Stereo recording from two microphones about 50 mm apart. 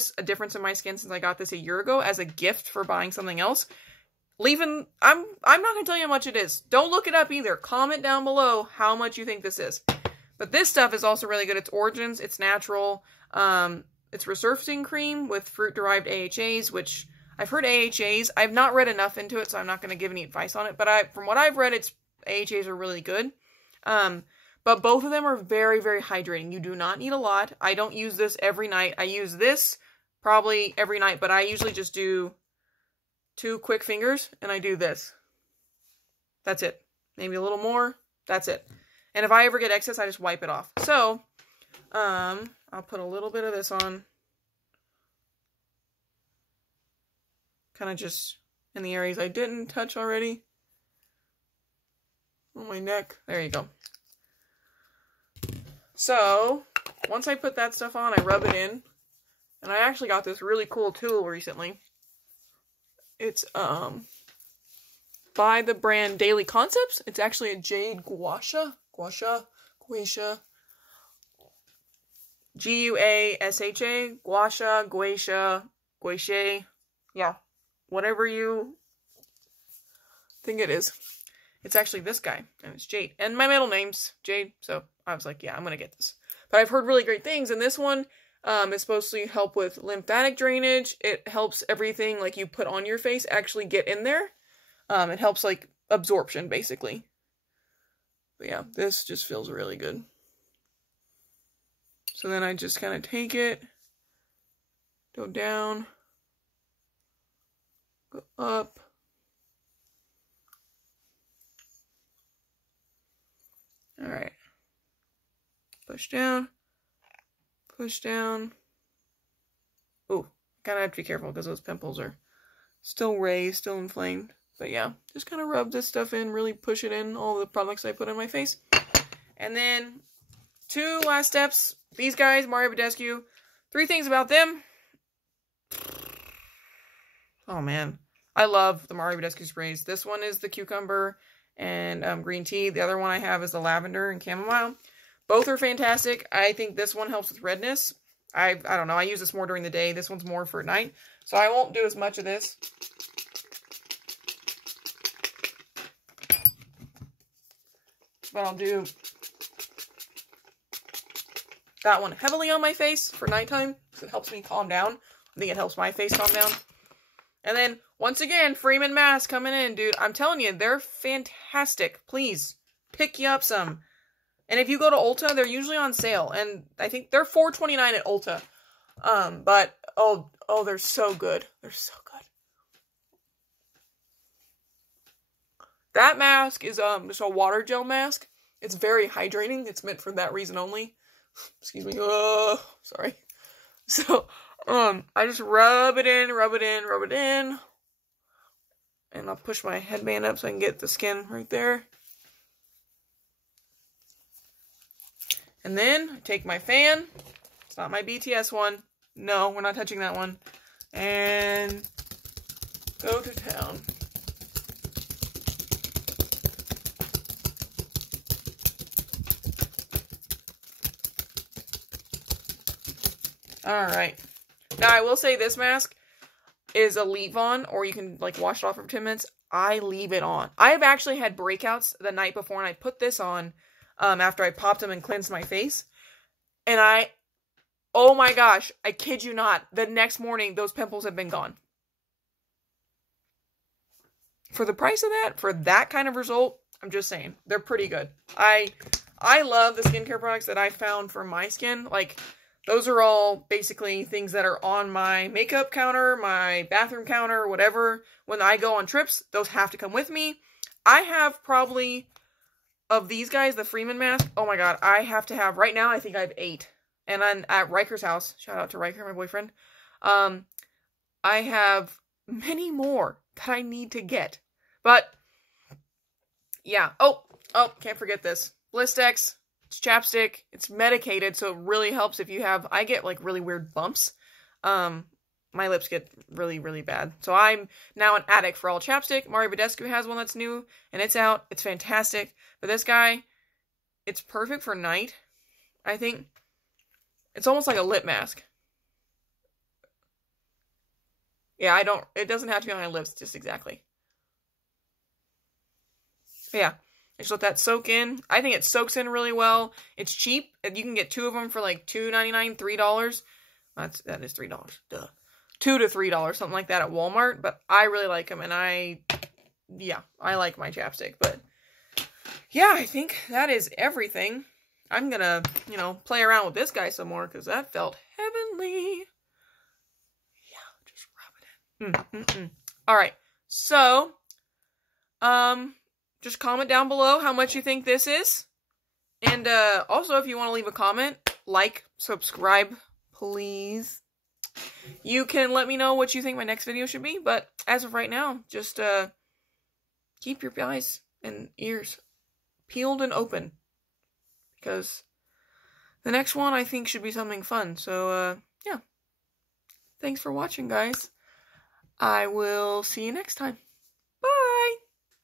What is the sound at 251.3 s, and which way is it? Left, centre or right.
A woman's voice, right.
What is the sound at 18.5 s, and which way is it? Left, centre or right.
Speech, right.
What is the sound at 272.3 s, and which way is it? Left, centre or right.
Speech, right.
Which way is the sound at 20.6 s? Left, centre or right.
Right.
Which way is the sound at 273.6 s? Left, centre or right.
Right.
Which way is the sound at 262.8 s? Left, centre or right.
Centre.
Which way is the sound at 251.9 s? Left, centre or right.
Right.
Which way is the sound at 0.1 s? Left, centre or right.
Right.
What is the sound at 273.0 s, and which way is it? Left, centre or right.
Speech, centre.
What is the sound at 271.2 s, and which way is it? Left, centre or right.
A woman's voice, centre.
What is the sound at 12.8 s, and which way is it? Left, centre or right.
A woman's voice, right.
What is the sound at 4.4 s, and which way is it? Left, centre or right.
A woman's voice, centre.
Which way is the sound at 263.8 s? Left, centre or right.
Right.